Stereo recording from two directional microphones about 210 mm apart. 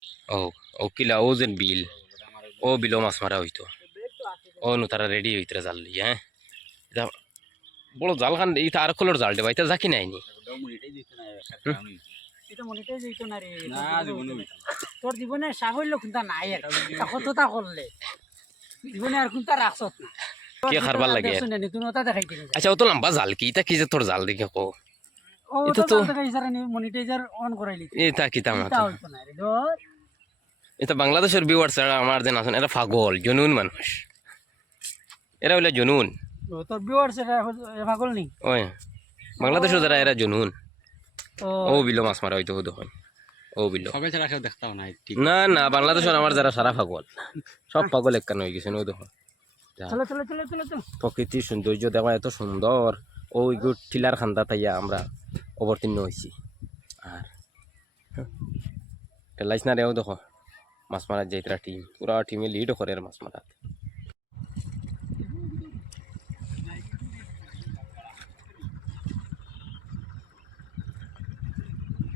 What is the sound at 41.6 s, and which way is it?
A man's voice, 5° left (ahead or behind).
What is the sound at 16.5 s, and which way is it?
Speech, 10° left (ahead or behind).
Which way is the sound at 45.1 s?
Centre (ahead or behind).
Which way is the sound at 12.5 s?
5° right (ahead or behind).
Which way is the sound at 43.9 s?
50° left (ahead or behind).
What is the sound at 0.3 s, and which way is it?
Frog, 15° left (ahead or behind).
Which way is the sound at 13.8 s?
55° left (ahead or behind).